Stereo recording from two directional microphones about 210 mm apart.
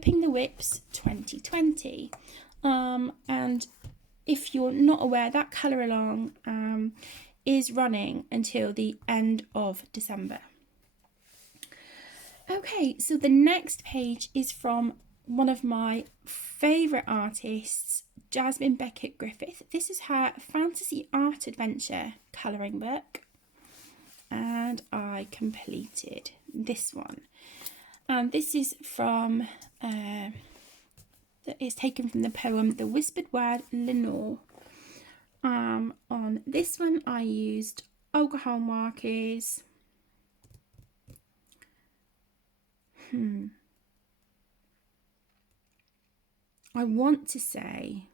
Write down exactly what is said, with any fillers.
Popping the Whips twenty twenty. Um, and if you're not aware, that colour along um, is running until the end of December. Okay, so the next page is from one of my favourite artists, Jasmine Beckett Griffith. This is her Fantasy Art Adventure colouring book, and I completed this one. And this is from, uh, that is taken from the poem The Whispered Word, Lenore. Um, on this one I used alcohol markers. Hmm. I want to say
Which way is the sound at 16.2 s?
35° right (ahead or behind).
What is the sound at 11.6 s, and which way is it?
A woman's voice, 45° right (ahead or behind).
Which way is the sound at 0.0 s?
35° right (ahead or behind).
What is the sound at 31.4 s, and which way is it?
Speech, 30° right (ahead or behind).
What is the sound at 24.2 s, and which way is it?
Speech, 35° right (ahead or behind).